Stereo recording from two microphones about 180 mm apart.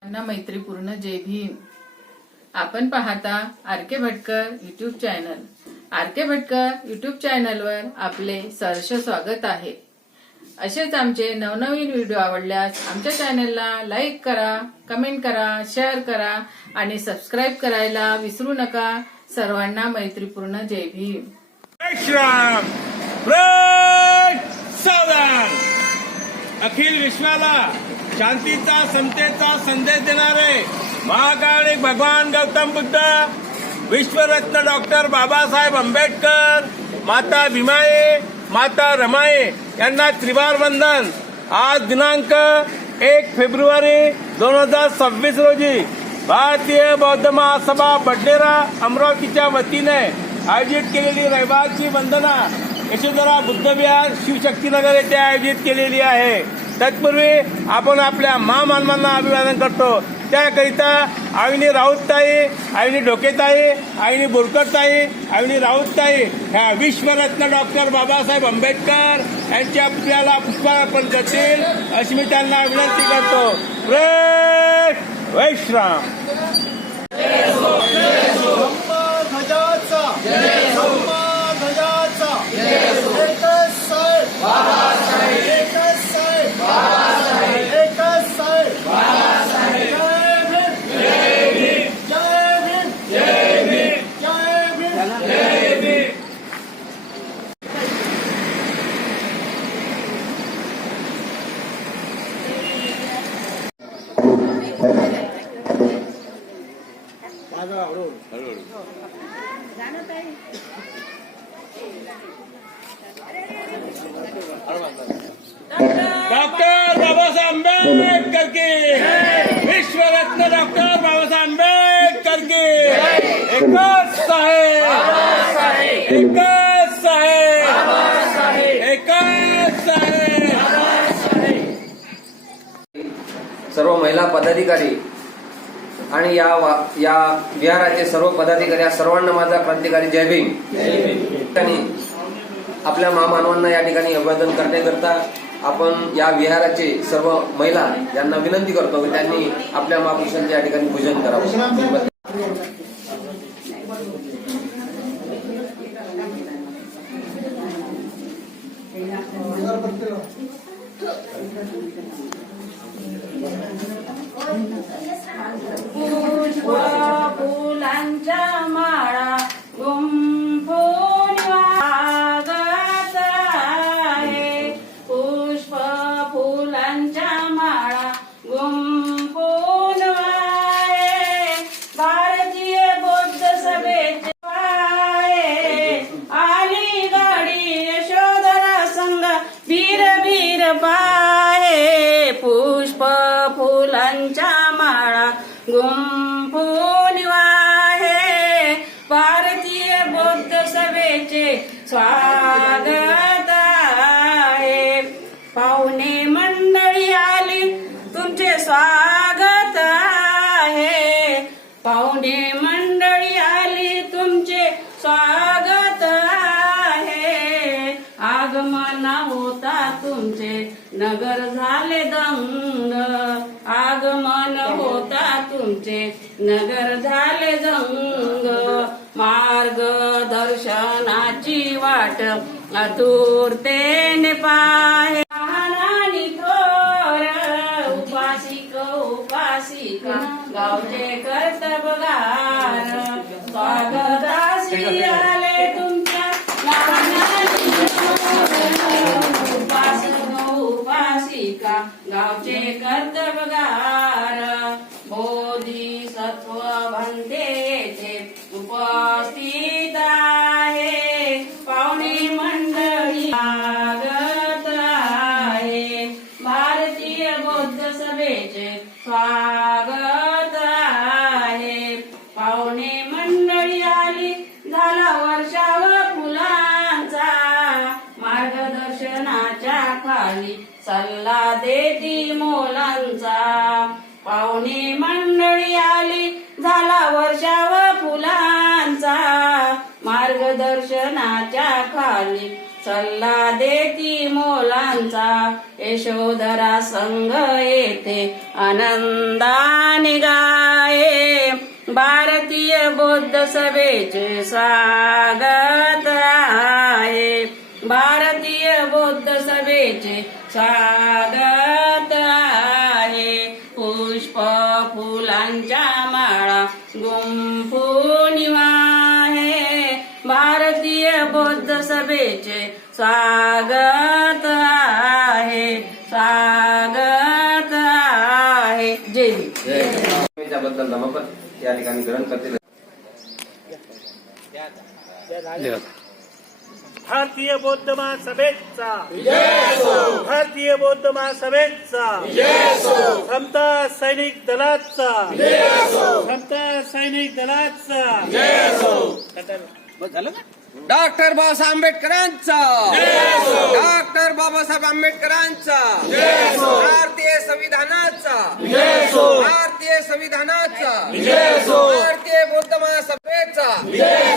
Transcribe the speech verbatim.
मैत्रीपूर्ण जय भीम. आपण पाहता आर के भटकर युट्यूब चॅनल. आर के भटकर युट्यूब चॅनलवर आपले सहर्ष स्वागत आहे. असेच आमचे नवनवीन व्हिडिओ आवडल्यास आमच्या चॅनलला लाईक करा, कमेंट करा, शेअर करा आणि सबस्क्राइब करायला विसरू नका. सर्वांना मैत्रीपूर्ण जय भीम. श्रीराम सावधान. अखिल विश्वाला शांतीचा समतेचा संदेश देणारे महाकारुणिक भगवान गौतम बुद्ध, विश्वरत्न डॉक्टर बाबासाहेब आंबेडकर, माता भीमाई, माता रमाई यांना त्रिवार वंदन. आज दिनांक एक फेब्रुवारी दोन हजार सव्वीस रोजी भारतीय बौद्ध महासभा बडनेरा अमरावतीच्या वतीने आयोजित केलेली रविवारची वंदना यशोधरा बुद्ध विहार शिवशक्तीनगर येथे आयोजित केलेली आहे. तत्पूर्वी आपण आपल्या महामानवांना अभिवादन करतो. त्याकरिता आईनी राऊतताई, आईनी ढोकेताई, आईनी बोरकरताई, आईनी राऊतताई ह्या विश्वरत्न डॉक्टर बाबासाहेब आंबेडकर यांच्या पुतळ्याला पुष्पार्पण करतील अशी मी त्यांना विनंती करतो. जय वैश्राम. डॉक्टर बाबासाहेब आंबेडकर की, विश्वरत्न डॉक्टर बाबासाहेब आंबेडकर की. एकच साहेब, एकच साहेब, एकच साहेब. सर्व महिला पदाधिकारी आणि या या विहाराचे सर्व पदाधिकारी, या सर्वांना माझा क्रांतिकारी जय भीम. आपल्या महामानवांना या ठिकाणी अभिवादन करण्याकरता आपण या विहाराचे सर्व महिला यांना विनंती करतो की त्यांनी आपल्या महापुरुषांच्या या ठिकाणी पूजन करावं. फुलांच्या माळा गुंफून वागत आहे, पुष्प फुलांच्या माळा गुंफून आहे. भारतीय बौद्ध सभेचे आली गाडी यशोधरा संग बीर बीर पाहे पुष्प फुलांच्या माळा गुंफून वाहे भारतीय बौद्ध सभेचे स्वागत आहे पाहुणे मंडळी आली तुमचे स्वागत आहे पाहुणे मंडळी आली तुमचे स्वागत आहे आगमन होता तुमचे नगर झाले दंग आगमन होता तुमचे नगर झाले दंग मार्गदर्शनाची वाट आतुरतेने पाहे लहानानी थोर उपासिक उपासिका गावचे कर्तबगार स्वागतासी आले तुमच्या लहानानी उपासक उपासिका गावचे कर्तबगार बोधिसत्व भन्ते येथे उपस्थित आहे पाहुणे मंडळी स्वागत आहे भारतीय बौद्ध सभेचे स्वागत आहे पाहुणे मंडळी आली झाला वर्षाव फुलांचा मार्गदर्शनाच्या खाली सल्ला देती मोलांचा पाहुणे मंडळी आली झाला वर्षाव फुलांचा मार्गदर्शनाच्या खाली सल्ला देती मोलांचा यशोधरा संघ येथे आनंदाने गाये भारतीय बौद्ध सभेचे स्वागत आहे भारतीय बौद्ध सभेचे स्वागत आहे पुष्प फुलांच्या माळा गुंफून वाहे भारतीय बौद्ध सभेचे स्वागत आहे स्वागत आहे जय त्याबद्दल धमपत या ठिकाणी ग्रहण करतील भारतीय बौद्ध महासभेचा भारतीय बौद्ध महासभेचा समता सैनिक दलाचा समता सैनिक दलाचा डॉक्टर बाबासाहेब आंबेडकरांचा डॉक्टर बाबासाहेब आंबेडकरांचा भारतीय संविधानाचा भारतीय संविधानाचा भारतीय बौद्ध महासभेचा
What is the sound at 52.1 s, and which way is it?
Speech, 30° left (ahead or behind).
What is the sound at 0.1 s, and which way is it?
Speech, centre (ahead or behind).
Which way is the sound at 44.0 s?
15° right (ahead or behind).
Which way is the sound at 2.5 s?
Centre (ahead or behind).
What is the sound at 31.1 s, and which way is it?
A man's voice, 15° left (ahead or behind).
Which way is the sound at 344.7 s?
25° left (ahead or behind).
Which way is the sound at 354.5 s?
80° right.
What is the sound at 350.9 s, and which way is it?
A man's voice, 60° right (ahead or behind).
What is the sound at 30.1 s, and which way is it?
A man's voice, 35° left (ahead or behind).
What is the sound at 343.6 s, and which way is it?
Speech, 15° left (ahead or behind).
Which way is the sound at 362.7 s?
60° right (ahead or behind).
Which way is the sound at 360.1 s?
85° right.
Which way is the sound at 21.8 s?
10° left (ahead or behind).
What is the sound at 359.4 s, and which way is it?
A man's voice, 75° right (ahead or behind).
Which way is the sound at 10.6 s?
5° right (ahead or behind).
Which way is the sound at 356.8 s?
90° right.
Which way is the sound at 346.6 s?
55° left (ahead or behind).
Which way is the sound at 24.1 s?
20° left (ahead or behind).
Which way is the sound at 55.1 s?
10° right (ahead or behind).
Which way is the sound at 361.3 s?
10° left (ahead or behind).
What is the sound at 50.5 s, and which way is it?
A man's voice, 20° left (ahead or behind).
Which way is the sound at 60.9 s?
5° right (ahead or behind).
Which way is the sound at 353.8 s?
90° right.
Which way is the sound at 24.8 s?
35° left (ahead or behind).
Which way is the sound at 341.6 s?
15° left (ahead or behind).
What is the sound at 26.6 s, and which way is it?
A man's voice, 45° left (ahead or behind).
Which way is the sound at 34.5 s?
10° left (ahead or behind).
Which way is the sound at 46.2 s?
Centre (ahead or behind).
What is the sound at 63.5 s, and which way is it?
A man's voice, 20° left (ahead or behind).